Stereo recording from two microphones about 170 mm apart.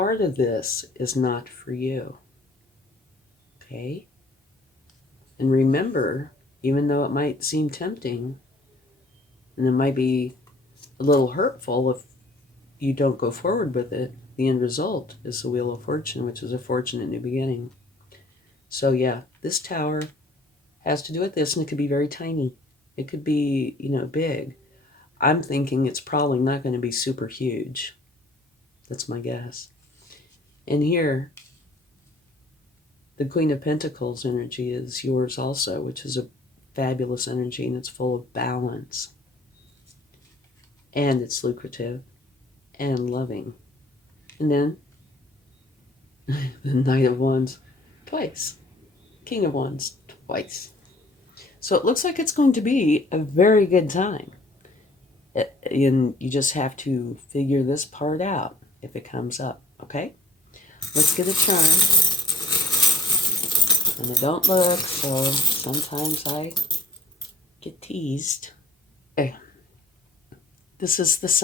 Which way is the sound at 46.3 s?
60° left (ahead or behind).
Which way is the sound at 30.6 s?
60° left (ahead or behind).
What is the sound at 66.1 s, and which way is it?
Speech, 35° left (ahead or behind).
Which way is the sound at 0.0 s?
60° left (ahead or behind).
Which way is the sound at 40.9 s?
55° left (ahead or behind).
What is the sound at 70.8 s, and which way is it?
Speech, 55° left (ahead or behind).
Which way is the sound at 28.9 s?
60° left (ahead or behind).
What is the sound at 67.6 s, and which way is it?
Speech, 40° left (ahead or behind).